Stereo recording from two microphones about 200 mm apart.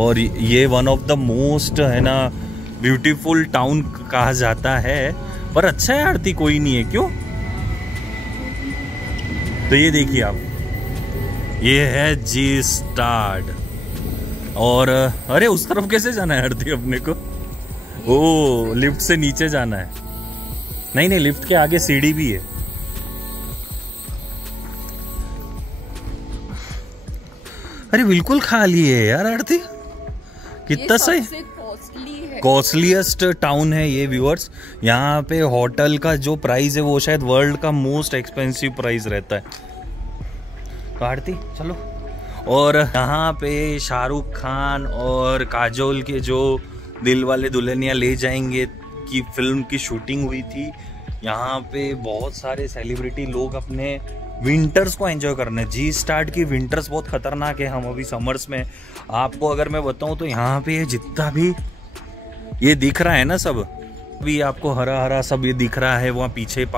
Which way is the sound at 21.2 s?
25° right (ahead or behind).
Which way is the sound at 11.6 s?
Centre (ahead or behind).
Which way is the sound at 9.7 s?
15° right (ahead or behind).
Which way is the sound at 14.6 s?
Centre (ahead or behind).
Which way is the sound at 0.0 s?
5° right (ahead or behind).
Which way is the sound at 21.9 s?
5° right (ahead or behind).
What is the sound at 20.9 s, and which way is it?
Speech, 10° right (ahead or behind).